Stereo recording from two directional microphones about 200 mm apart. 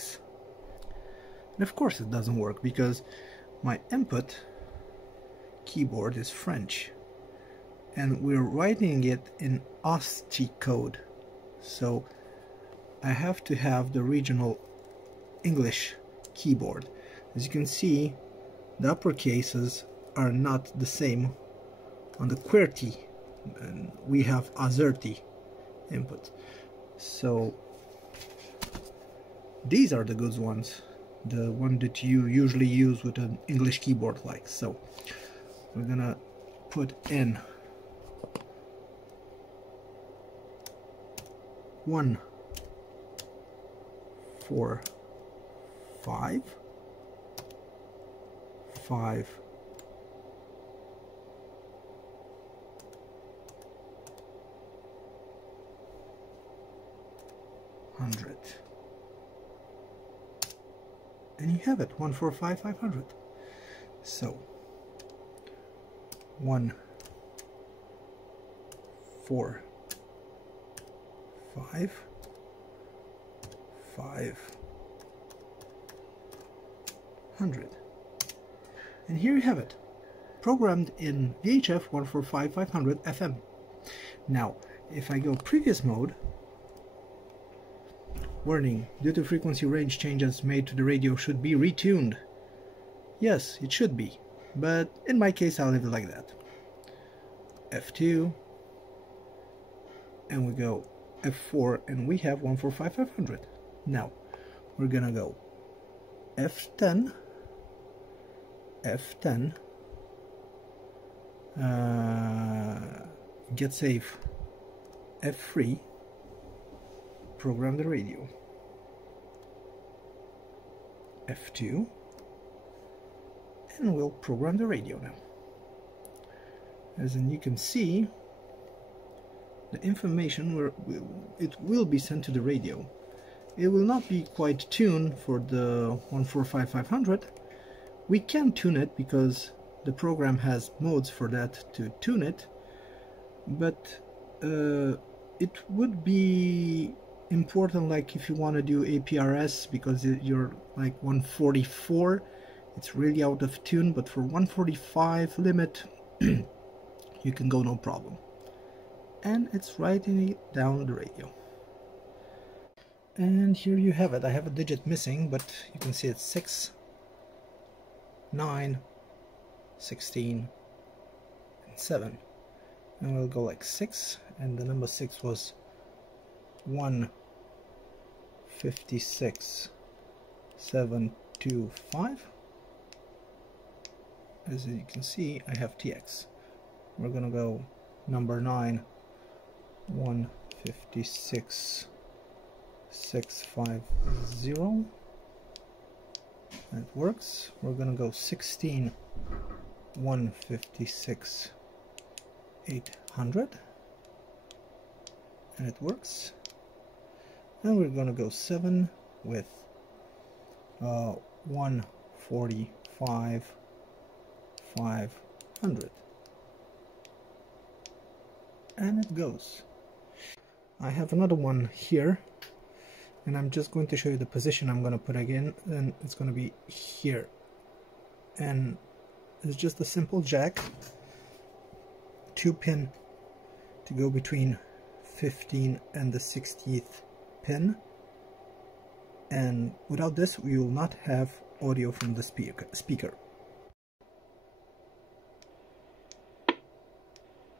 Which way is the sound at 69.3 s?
5° left (ahead or behind).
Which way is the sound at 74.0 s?
5° left (ahead or behind).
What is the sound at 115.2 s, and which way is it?
Speech, 10° right (ahead or behind).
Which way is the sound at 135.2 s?
Centre (ahead or behind).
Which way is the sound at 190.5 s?
30° right (ahead or behind).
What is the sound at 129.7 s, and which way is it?
Speech, 5° right (ahead or behind).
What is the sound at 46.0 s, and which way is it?
Speech, centre (ahead or behind).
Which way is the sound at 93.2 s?
Centre (ahead or behind).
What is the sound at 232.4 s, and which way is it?
Speech, 15° right (ahead or behind).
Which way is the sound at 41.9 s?
Centre (ahead or behind).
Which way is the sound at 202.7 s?
25° right (ahead or behind).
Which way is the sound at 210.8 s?
5° right (ahead or behind).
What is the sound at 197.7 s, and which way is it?
Speech, 5° right (ahead or behind).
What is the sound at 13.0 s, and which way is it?
Speech, centre (ahead or behind).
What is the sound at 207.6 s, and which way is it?
Speech, centre (ahead or behind).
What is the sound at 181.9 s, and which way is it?
Speech, 5° right (ahead or behind).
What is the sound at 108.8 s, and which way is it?
Speech, 15° left (ahead or behind).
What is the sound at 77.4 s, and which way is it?
Speech, centre (ahead or behind).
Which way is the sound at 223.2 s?
15° right (ahead or behind).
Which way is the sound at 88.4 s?
10° right (ahead or behind).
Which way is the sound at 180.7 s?
5° right (ahead or behind).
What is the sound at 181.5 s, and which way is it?
Speech, 20° right (ahead or behind).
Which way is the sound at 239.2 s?
15° right (ahead or behind).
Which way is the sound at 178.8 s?
5° left (ahead or behind).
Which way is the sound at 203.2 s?
10° right (ahead or behind).